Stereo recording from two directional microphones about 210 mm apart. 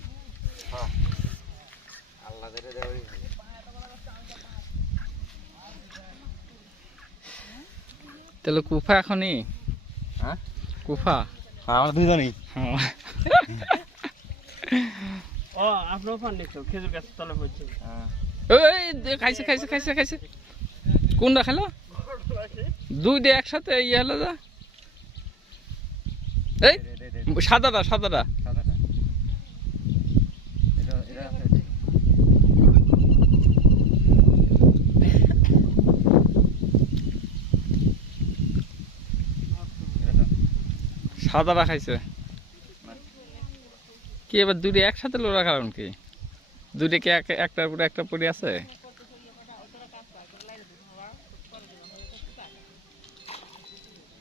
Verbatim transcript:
আল্লাহ ধরে দেওয়ারই তাহলে কুফা এখনই হ্যাঁ কুফা আমরা দুইজনই ও আপনার ফান নিছো খেজুর গাছের তলে পড়ছে এই খাইছে খাইছে খাইছে খাইছে কোনটা খেলো দুইটা একসাথে ইয়ে হলো যা এই সাদাটা সাদাটা সাদাটা এটা এটা সাদাটা খাইছে কি এবার দুইটা একসাথে লোড়া কারণ কি দুইটা কি একটার উপরে একটা পড়ে আছে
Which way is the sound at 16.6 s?
5° right (ahead or behind).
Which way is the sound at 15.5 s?
35° right (ahead or behind).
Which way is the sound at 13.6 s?
Centre (ahead or behind).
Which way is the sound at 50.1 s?
30° left (ahead or behind).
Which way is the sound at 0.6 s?
Centre (ahead or behind).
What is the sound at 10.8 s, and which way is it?
Speech, 5° right (ahead or behind).